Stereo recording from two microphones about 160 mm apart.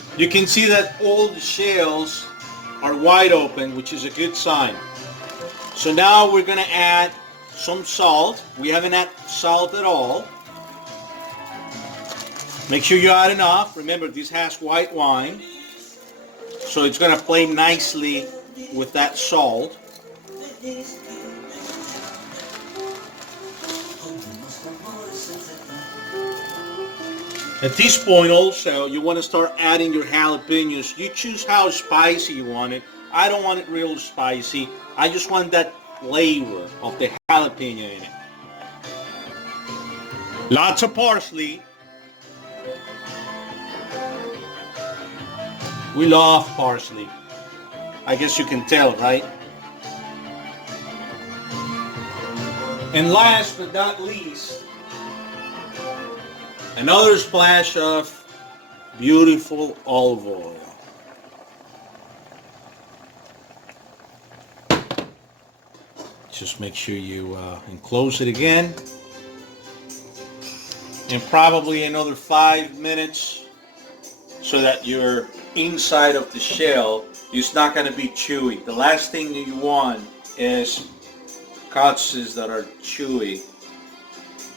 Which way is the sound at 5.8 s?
40° left (ahead or behind).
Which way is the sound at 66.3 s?
40° left (ahead or behind).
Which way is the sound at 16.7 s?
55° left (ahead or behind).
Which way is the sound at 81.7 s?
10° left (ahead or behind).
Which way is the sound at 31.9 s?
60° left (ahead or behind).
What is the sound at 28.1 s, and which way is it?
Speech, 50° left (ahead or behind).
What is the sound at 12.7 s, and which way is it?
A man's voice, 55° left (ahead or behind).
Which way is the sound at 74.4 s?
55° left (ahead or behind).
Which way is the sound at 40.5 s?
40° left (ahead or behind).